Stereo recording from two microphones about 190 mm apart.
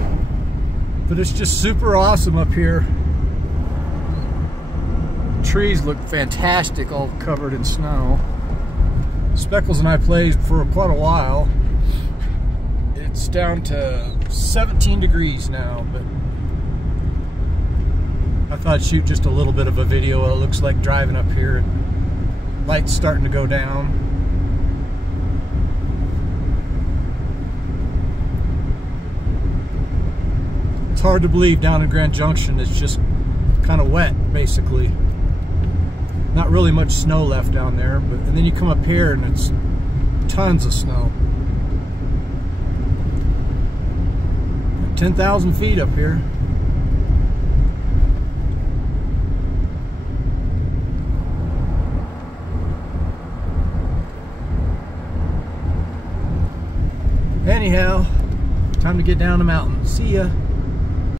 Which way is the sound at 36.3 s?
25° right (ahead or behind).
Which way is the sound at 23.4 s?
30° right (ahead or behind).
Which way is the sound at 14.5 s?
30° right (ahead or behind).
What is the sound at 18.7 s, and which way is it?
Speech, 25° right (ahead or behind).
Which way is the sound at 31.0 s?
30° right (ahead or behind).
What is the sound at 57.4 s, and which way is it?
Vehicle, 15° right (ahead or behind).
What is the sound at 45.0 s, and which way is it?
Speech, 30° right (ahead or behind).